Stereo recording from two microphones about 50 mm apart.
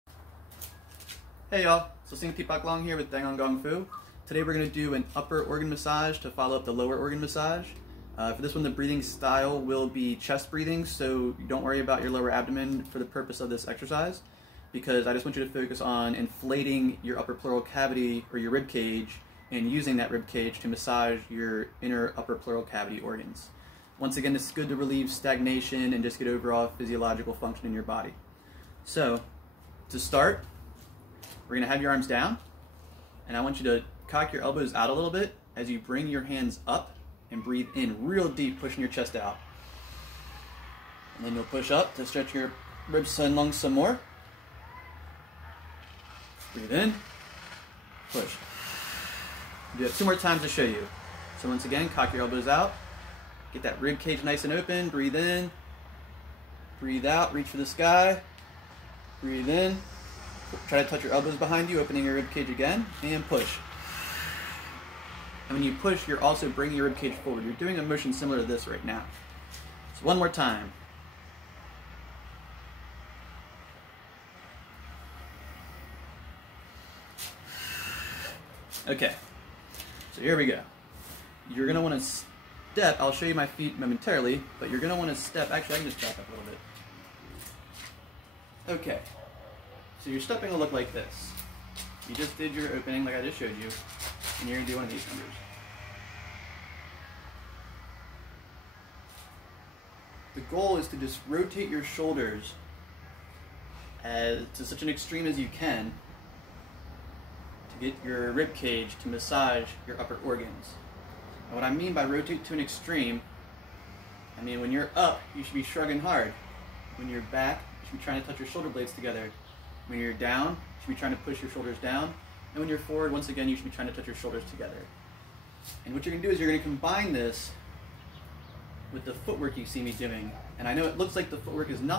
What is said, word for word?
Hey y'all, so Sing Teepak Long here with Dangon Gong Fu. Today we're going to do an upper organ massage to follow up the lower organ massage. Uh, for this one, the breathing style will be chest breathing, so don't worry about your lower abdomen for the purpose of this exercise, because I just want you to focus on inflating your upper pleural cavity or your rib cage and using that rib cage to massage your inner upper pleural cavity organs. Once again, it's good to relieve stagnation and just get overall physiological function in your body. So, to start, we're going to have your arms down, and I want you to cock your elbows out a little bit as you bring your hands up and breathe in real deep, pushing your chest out. And then you'll push up to stretch your ribs and lungs some more. Breathe in, push. Do that two more times to show you. So once again, cock your elbows out, get that rib cage nice and open, breathe in, breathe out, reach for the sky, breathe in. Try to touch your elbows behind you, opening your ribcage again, and push. And when you push, you're also bringing your ribcage forward. You're doing a motion similar to this right now. So one more time. Okay, so here we go. You're going to want to step. I'll show you my feet momentarily, but you're going to want to step. Actually, I can just back up a little bit. Okay. So your stepping will look like this. You just did your opening like I just showed you, and you're going to do one of these numbers. The goal is to just rotate your shoulders as, to such an extreme as you can to get your rib cage to massage your upper organs. And what I mean by rotate to an extreme, I mean when you're up, you should be shrugging hard. When you're back, you should be trying to touch your shoulder blades together. When you're down, you should be trying to push your shoulders down. And when you're forward, once again, you should be trying to touch your shoulders together. And what you're going to do is you're going to combine this with the footwork you see me doing. And I know it looks like the footwork is not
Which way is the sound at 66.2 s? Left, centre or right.
Left.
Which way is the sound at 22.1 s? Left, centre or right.
Left.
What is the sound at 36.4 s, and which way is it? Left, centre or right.
Speech, left.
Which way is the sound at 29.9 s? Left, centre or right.
Left.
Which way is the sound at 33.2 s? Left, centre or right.
Left.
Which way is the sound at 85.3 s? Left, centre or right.
Left.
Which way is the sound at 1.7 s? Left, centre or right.
Left.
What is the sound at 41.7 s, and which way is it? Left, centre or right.
Speech, left.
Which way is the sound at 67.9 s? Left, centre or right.
Left.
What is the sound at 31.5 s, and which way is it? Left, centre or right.
A man's voice, left.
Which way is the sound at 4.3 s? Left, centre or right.
Left.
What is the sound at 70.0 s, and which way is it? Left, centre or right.
Speech, left.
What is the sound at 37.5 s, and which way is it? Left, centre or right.
A man's voice, left.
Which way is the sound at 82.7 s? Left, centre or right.
Left.